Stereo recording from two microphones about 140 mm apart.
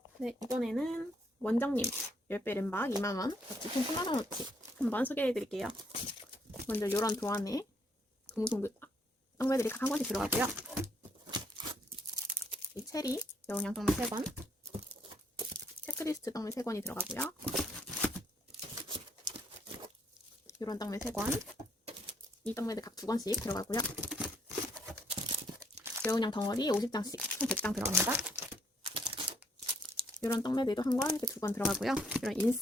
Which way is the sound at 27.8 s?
20° right (ahead or behind).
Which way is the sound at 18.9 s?
40° right (ahead or behind).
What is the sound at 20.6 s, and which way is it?
Speech, 30° left (ahead or behind).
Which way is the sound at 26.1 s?
30° left (ahead or behind).